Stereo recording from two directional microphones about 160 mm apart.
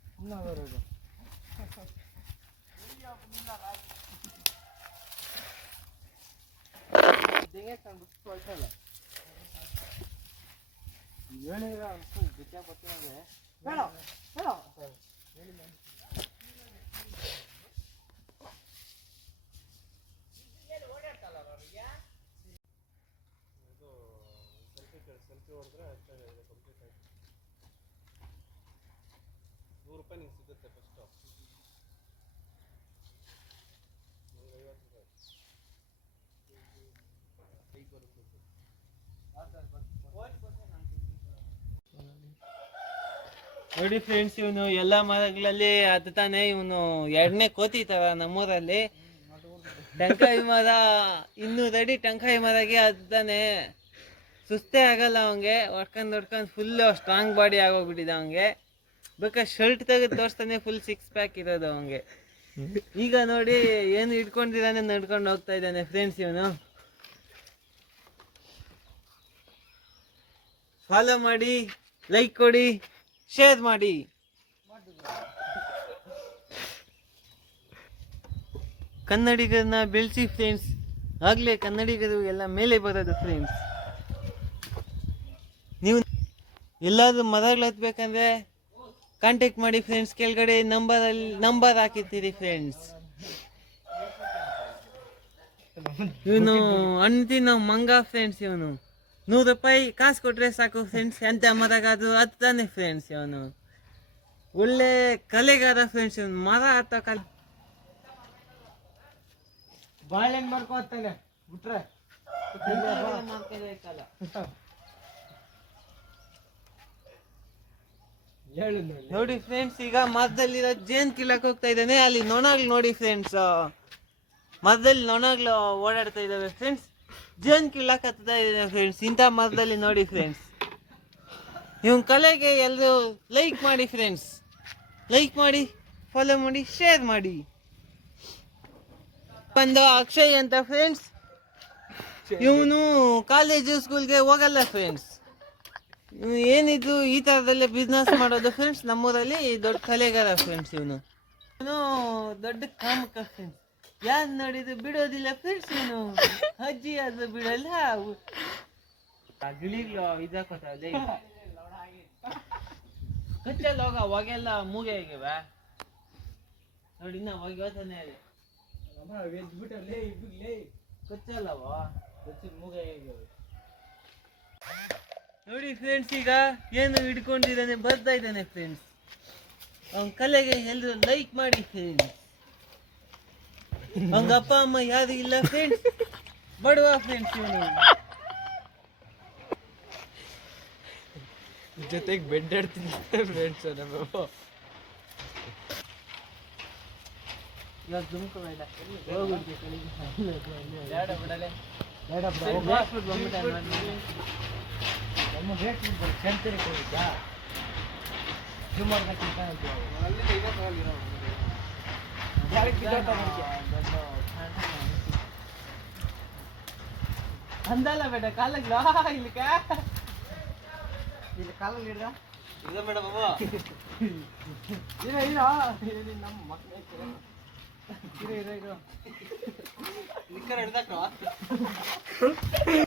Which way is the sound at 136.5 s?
90° left.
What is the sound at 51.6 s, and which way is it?
Speech, 50° left (ahead or behind).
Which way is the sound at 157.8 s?
10° left (ahead or behind).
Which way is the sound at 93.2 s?
45° left (ahead or behind).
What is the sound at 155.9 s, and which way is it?
Speech, 20° left (ahead or behind).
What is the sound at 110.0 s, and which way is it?
A man's voice, 35° left (ahead or behind).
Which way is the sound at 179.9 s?
90° left.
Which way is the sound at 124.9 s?
45° left (ahead or behind).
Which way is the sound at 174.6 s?
20° right (ahead or behind).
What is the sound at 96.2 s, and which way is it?
Speech, 90° left.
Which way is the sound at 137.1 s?
60° left (ahead or behind).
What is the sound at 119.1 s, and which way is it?
Speech, 10° right (ahead or behind).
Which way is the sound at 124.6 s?
30° left (ahead or behind).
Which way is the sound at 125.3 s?
20° left (ahead or behind).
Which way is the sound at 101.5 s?
90° left.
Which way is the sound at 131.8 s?
20° left (ahead or behind).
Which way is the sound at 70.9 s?
90° left.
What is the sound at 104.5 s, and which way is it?
Speech, 90° left.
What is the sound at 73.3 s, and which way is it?
Speech, 30° left (ahead or behind).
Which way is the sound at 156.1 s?
Centre (ahead or behind).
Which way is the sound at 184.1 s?
90° left.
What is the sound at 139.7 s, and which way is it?
Speech, 55° right (ahead or behind).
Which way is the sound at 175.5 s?
90° left.